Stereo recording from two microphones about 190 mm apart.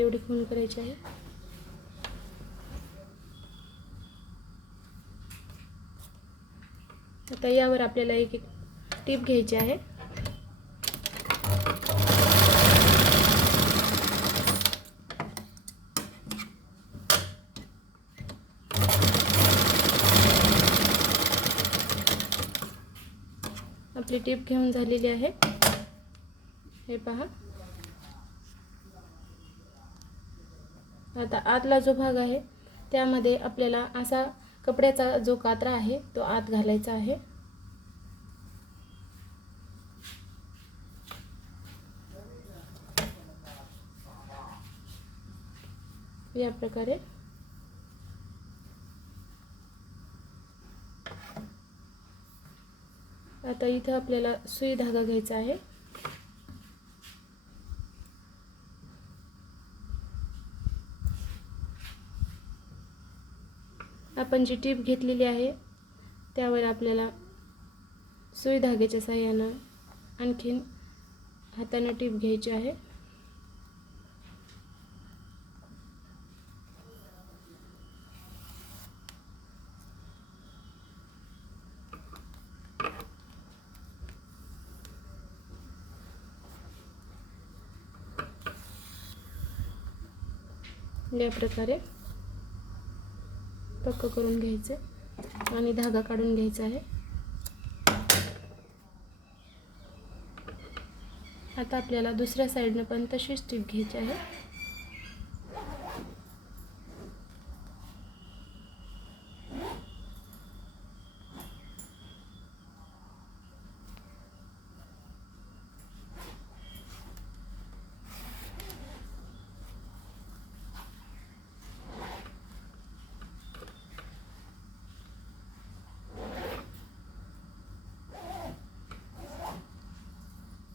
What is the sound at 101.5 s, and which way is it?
A woman's voice, 25° left (ahead or behind).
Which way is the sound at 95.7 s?
25° left (ahead or behind).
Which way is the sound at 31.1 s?
30° left (ahead or behind).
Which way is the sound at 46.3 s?
25° left (ahead or behind).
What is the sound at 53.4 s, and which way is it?
A woman's voice, 30° left (ahead or behind).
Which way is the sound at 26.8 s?
30° left (ahead or behind).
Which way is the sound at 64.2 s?
30° left (ahead or behind).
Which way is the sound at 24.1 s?
30° left (ahead or behind).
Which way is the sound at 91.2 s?
25° left (ahead or behind).